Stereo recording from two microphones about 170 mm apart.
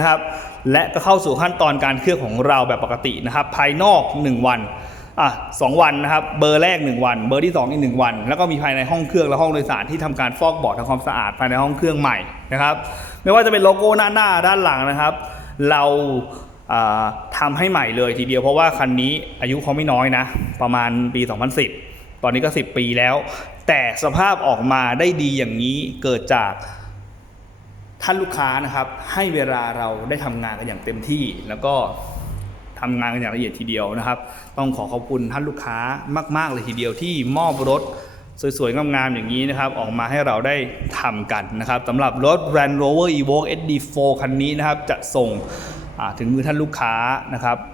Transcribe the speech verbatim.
นะครับและก็เข้าสู่ขั้นตอนการเคลือบของเราแบบปกตินะครับภายนอกหนึ่งวันอ่ะสองวันนะครับเบอร์แรกหนึ่งวันเบอร์ที่สองอีกหนึ่งวันแล้วก็มีภายในห้องเครื่องและห้องโดยสารที่ทำการฟอกบอร์ดทำความสะอาดภายในห้องเครื่องใหม่นะครับไม่ว่าจะเป็นโลโก้หน้าหน้าด้านหลังนะครับเราทำให้ใหม่เลยทีเดียวเพราะว่าคันนี้อายุเขาไม่น้อยนะประมาณปีสองพันสิบตอนนี้ก็สิบปีแล้วแต่สภาพออกมาได้ดีอย่างนี้เกิดจากท่านลูกค้านะครับให้เวลาเราได้ทำงานกันอย่างเต็มที่แล้วก็ทำงานกันอย่างละเอียดทีเดียวนะครับต้องขอขอบคุณท่านลูกค้ามากๆเลยทีเดียวที่มอบรถสวยๆงามๆอย่างนี้นะครับออกมาให้เราได้ทำกันนะครับสำหรับรถ Land Rover Evoque เอส ดี โฟร์ คันนี้นะครับจะส่งถึงมือท่านลูกค้านะครับ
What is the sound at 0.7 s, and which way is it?
A man's voice, 15° left (ahead or behind).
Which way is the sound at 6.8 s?
10° right (ahead or behind).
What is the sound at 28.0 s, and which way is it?
A man's voice, 20° left (ahead or behind).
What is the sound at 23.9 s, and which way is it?
A man's voice, 5° left (ahead or behind).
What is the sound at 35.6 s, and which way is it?
A man's voice, 10° right (ahead or behind).